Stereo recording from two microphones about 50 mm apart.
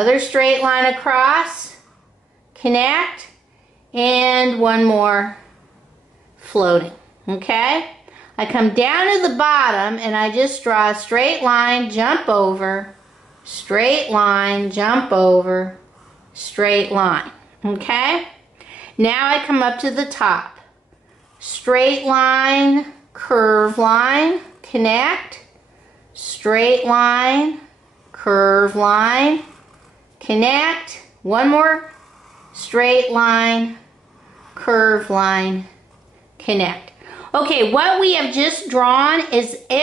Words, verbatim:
Another straight line across, connect, and one more floating, okay? I come down to the bottom and I just draw a straight line, jump over, straight line, jump over, straight line, okay? Now I come up to the top, straight line, curve line, connect, straight line, curve line, connect, one more straight line, curve line, connect. Okay, what we have just drawn is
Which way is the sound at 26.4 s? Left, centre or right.
Centre.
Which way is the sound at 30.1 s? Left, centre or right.
Right.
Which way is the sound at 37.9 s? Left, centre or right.
Right.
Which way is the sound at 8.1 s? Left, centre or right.
Right.